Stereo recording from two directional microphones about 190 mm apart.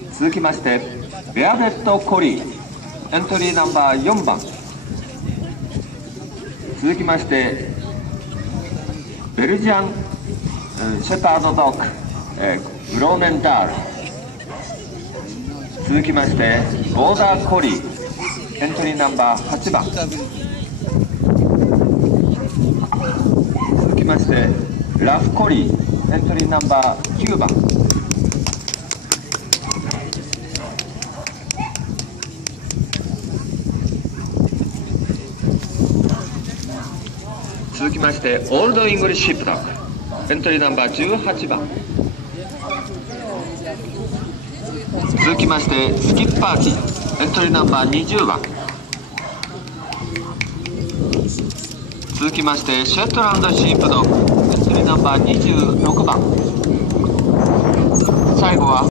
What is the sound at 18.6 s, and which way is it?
Speech, 45° right (ahead or behind).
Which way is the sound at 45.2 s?
40° left (ahead or behind).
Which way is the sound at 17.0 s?
40° right (ahead or behind).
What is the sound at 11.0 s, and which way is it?
Speech, 35° right (ahead or behind).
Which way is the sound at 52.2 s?
35° left (ahead or behind).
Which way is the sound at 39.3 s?
45° left (ahead or behind).